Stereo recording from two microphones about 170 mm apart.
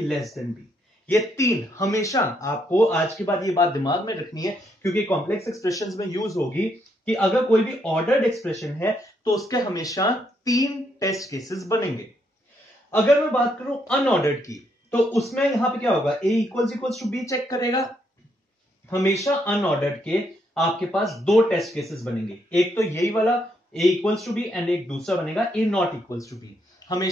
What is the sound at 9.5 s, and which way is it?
Speech, 20° left (ahead or behind).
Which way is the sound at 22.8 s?
20° left (ahead or behind).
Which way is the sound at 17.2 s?
20° left (ahead or behind).